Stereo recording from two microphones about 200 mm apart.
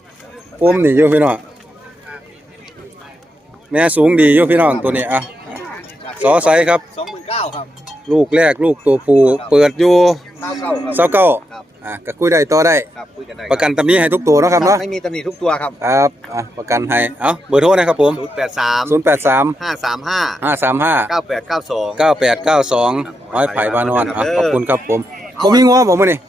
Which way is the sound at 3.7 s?
5° right (ahead or behind).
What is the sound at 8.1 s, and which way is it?
Speech, 5° right (ahead or behind).